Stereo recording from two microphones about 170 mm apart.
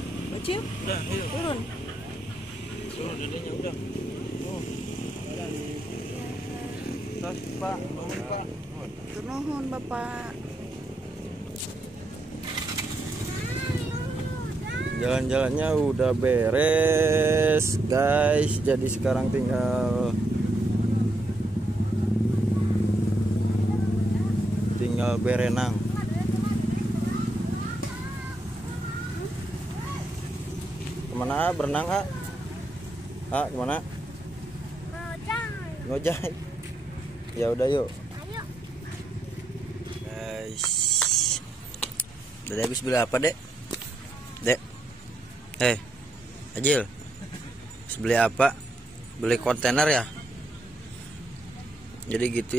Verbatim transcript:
Lucu? Udah, ayo. Turun. Turun dedenya udah. Oh. Tas, Pak. Nuhun, Pak. Nuhun, Bapak. Jalan-jalannya udah beres, guys. Jadi sekarang tinggal tinggal berenang. Kemana berenang, Kak? Ah, kemana? Ngojek. Ngojek. Ya udah yuk. Ayo. Guys. Udah habis beli apa, Dek? Dek. Eh. Ajil. Habis beli apa? Beli kontainer ya? Jadi gitu ya.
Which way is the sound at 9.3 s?
5° right (ahead or behind).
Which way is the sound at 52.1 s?
10° left (ahead or behind).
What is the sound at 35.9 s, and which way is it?
Speech, 15° left (ahead or behind).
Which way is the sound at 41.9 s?
15° left (ahead or behind).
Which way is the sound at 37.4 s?
15° left (ahead or behind).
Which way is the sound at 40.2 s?
Centre (ahead or behind).